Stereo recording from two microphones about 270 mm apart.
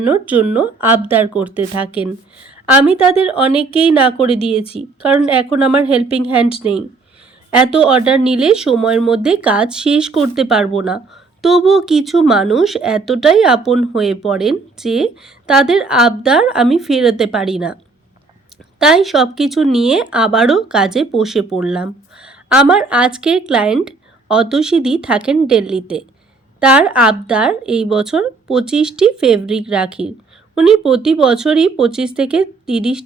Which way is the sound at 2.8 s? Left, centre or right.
Left.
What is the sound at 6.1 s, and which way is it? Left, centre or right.
Speech, centre.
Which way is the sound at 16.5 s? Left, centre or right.
Centre.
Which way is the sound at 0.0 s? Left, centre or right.
Centre.